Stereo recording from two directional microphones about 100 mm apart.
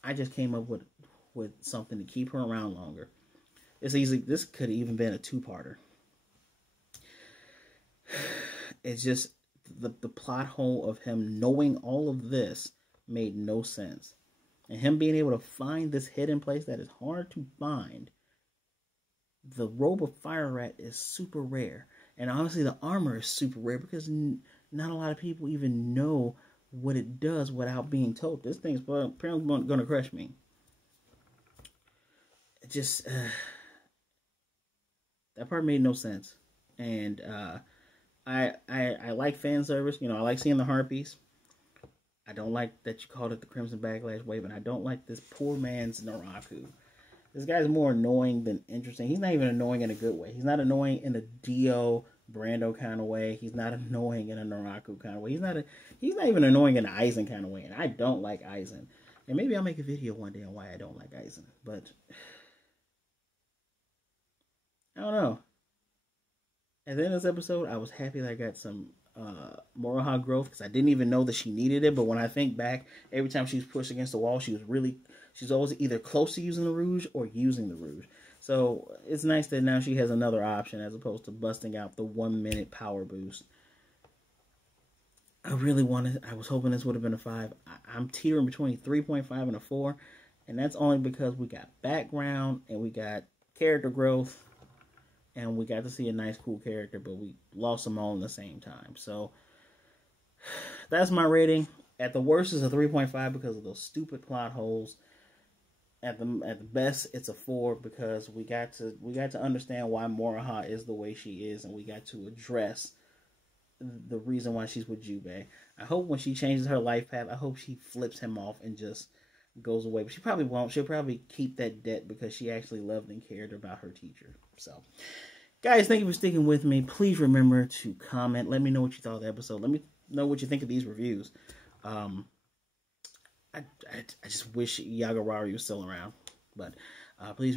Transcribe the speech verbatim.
I just came up with with something to keep her around longer. It's easy. This could have even been a two-parter. It's just the the plot hole of him knowing all of this made no sense, and him being able to find this hidden place that is hard to find. The robe of Fire Rat is super rare, and obviously the armor is super rare because not a lot of people even know what it does without being told. This thing's apparently going to crush me. It just uh, that part made no sense, and uh, I, I I like fan service. You know, I like seeing the harpies. I don't like that you called it the Crimson Backlash Wave, and I don't like this poor man's Naraku. This guy's more annoying than interesting. He's not even annoying in a good way. He's not annoying in a Dio Brando kind of way. He's not annoying in a Naraku kind of way. He's not a, he's not even annoying in an Aizen kind of way. And I don't like Aizen. And maybe I'll make a video one day on why I don't like Aizen. But I don't know. At the end of this episode, I was happy that I got some uh, Moroha growth because I didn't even know that she needed it. But when I think back, every time she was pushed against the wall, she was really... She's always either close to using the Rouge or using the Rouge. So it's nice that now she has another option as opposed to busting out the one minute power boost. I really wanted, I was hoping this would have been a five. I, I'm teetering between three point five and a four. And that's only because we got background and we got character growth. And we got to see a nice, cool character, but we lost them all in the same time. So that's my rating. At the worst, it's a three point five because of those stupid plot holes. At the at the best, it's a four because we got to we got to understand why Moroha is the way she is, and we got to address the reason why she's with Jubei. I hope when she changes her life path, I hope she flips him off and just goes away. But she probably won't. She'll probably keep that debt because she actually loved and cared about her teacher. So, guys, thank you for sticking with me. Please remember to comment. Let me know what you thought of the episode. Let me know what you think of these reviews. Um, I, I, I just wish Yagararu was still around, but uh, please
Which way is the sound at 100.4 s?
15° left (ahead or behind).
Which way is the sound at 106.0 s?
20° left (ahead or behind).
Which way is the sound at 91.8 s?
15° left (ahead or behind).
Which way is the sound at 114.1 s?
15° left (ahead or behind).